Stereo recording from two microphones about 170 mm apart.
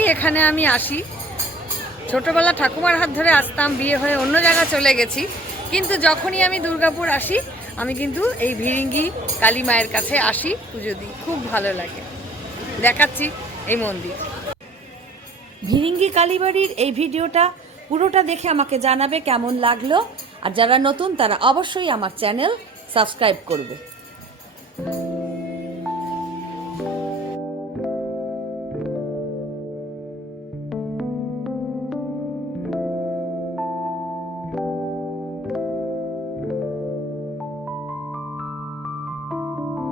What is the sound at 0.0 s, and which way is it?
Speech, 10° left (ahead or behind).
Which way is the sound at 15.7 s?
35° right (ahead or behind).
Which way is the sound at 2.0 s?
5° left (ahead or behind).